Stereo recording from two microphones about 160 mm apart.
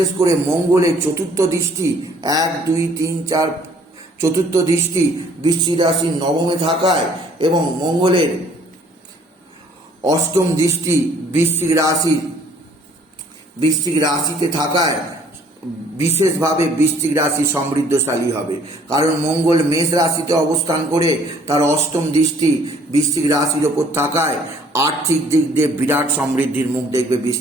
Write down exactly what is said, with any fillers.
বিশেষ করে মঙ্গলের চতুর্থ দৃষ্টি এক দুই তিন চার চতুর্থ দৃষ্টি বৃশ্চিক রাশির নবমে থাকায় এবং মঙ্গলের অষ্টম দৃষ্টি বৃশ্চিক রাশি বৃশ্চিক রাশিতে থাকায় বিশেষভাবে বৃশ্চিক রাশি সমৃদ্ধশালী হবে। কারণ মঙ্গল মেষ রাশিতে অবস্থান করে তার অষ্টম দৃষ্টি বৃশ্চিক রাশির ওপর থাকায় আর্থিক দিক দিয়ে বিরাট সমৃদ্ধির মুখ দেখবে।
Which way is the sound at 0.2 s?
20° right (ahead or behind).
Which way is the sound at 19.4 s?
20° right (ahead or behind).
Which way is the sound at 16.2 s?
20° right (ahead or behind).